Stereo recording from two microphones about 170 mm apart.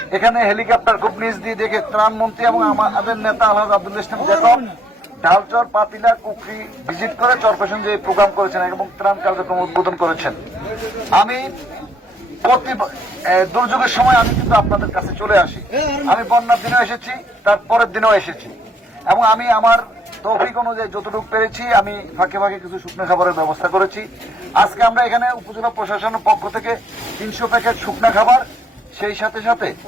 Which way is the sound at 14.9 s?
10° right (ahead or behind).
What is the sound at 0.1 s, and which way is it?
Speech, 10° right (ahead or behind).